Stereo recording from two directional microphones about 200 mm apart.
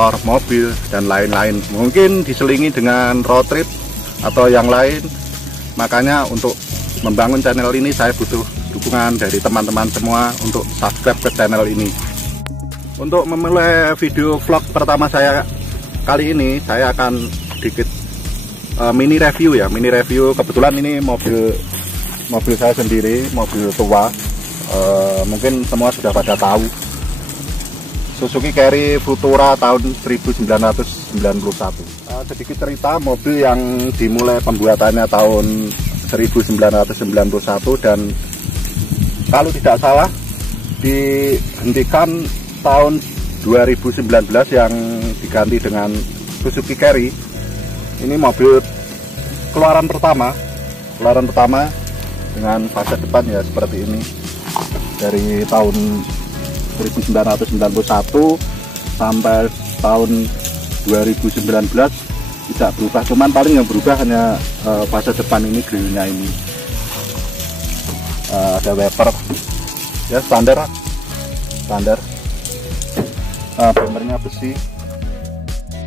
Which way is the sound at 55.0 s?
Centre (ahead or behind).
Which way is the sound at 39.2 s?
10° left (ahead or behind).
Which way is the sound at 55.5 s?
15° left (ahead or behind).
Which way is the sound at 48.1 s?
10° left (ahead or behind).